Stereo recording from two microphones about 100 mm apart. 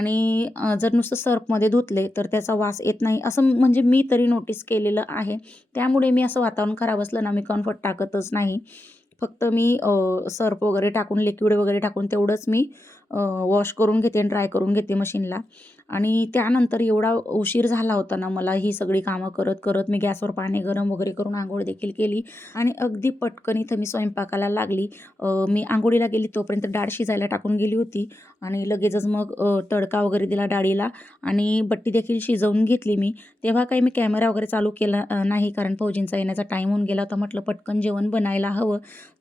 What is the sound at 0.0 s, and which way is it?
A woman's voice, 15° left (ahead or behind).